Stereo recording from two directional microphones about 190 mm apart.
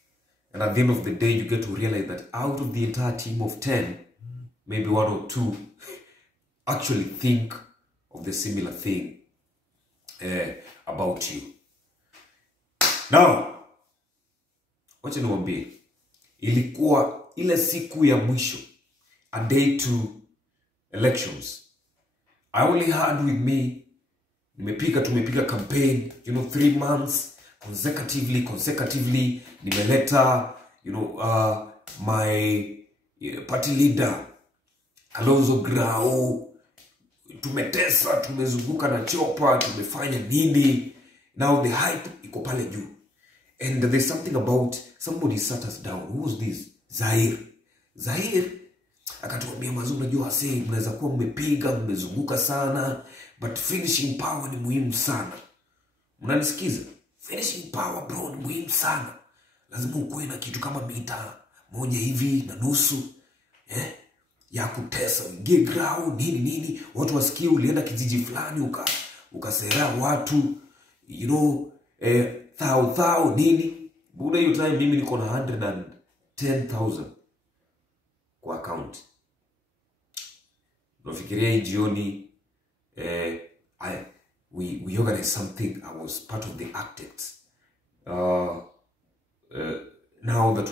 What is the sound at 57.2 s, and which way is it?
Speech, 15° right (ahead or behind).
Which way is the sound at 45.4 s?
15° right (ahead or behind).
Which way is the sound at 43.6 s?
15° right (ahead or behind).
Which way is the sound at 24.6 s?
15° right (ahead or behind).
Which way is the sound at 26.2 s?
15° right (ahead or behind).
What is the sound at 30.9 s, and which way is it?
Speech, 15° right (ahead or behind).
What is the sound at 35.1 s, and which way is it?
Speech, 15° right (ahead or behind).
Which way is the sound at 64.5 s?
15° right (ahead or behind).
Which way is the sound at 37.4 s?
15° right (ahead or behind).